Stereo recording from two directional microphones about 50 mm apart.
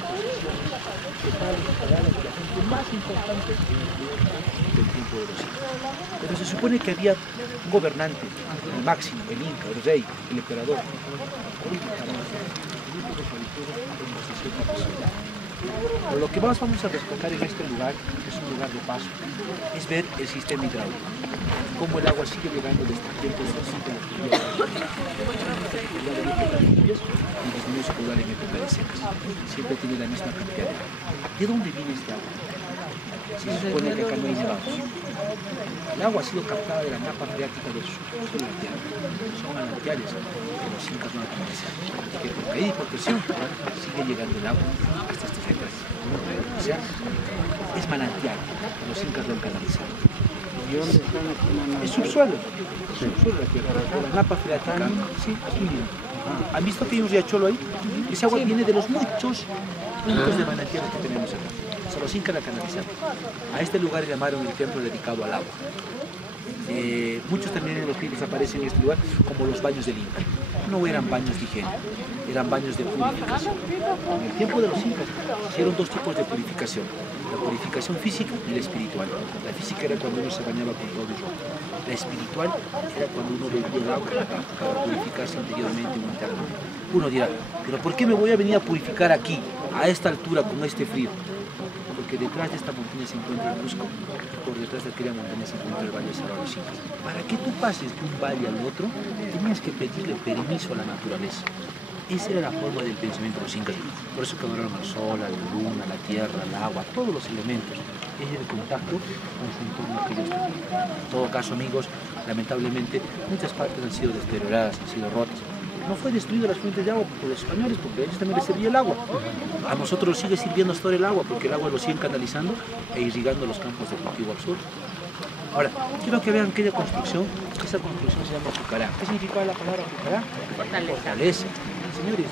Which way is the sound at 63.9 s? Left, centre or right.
Centre.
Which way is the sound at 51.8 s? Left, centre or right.
Centre.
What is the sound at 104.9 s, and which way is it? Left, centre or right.
Speech, right.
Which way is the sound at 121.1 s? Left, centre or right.
Centre.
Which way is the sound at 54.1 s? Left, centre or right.
Centre.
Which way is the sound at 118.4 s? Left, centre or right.
Centre.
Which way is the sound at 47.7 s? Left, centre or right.
Centre.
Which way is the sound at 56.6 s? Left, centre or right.
Centre.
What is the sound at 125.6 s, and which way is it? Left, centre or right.
Speech, centre.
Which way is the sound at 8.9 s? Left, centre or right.
Centre.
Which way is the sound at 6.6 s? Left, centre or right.
Centre.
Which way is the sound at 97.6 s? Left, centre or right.
Centre.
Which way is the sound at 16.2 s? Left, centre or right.
Centre.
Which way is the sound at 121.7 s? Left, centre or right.
Centre.